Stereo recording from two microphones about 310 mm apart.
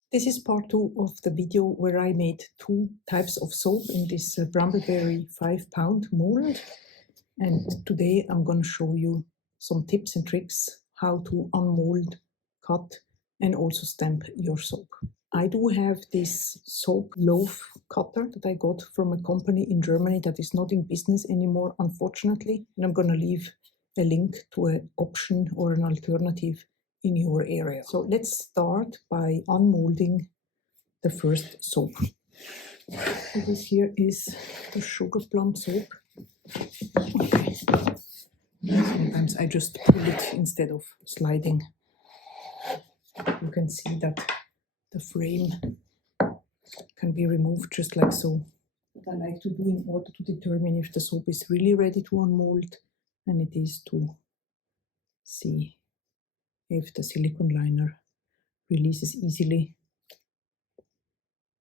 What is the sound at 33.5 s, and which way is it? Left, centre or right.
Speech, left.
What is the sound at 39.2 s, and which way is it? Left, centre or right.
Speech, left.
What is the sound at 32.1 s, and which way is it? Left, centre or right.
Cough, centre.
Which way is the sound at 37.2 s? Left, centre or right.
Left.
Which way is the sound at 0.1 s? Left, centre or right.
Left.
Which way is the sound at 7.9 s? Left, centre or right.
Left.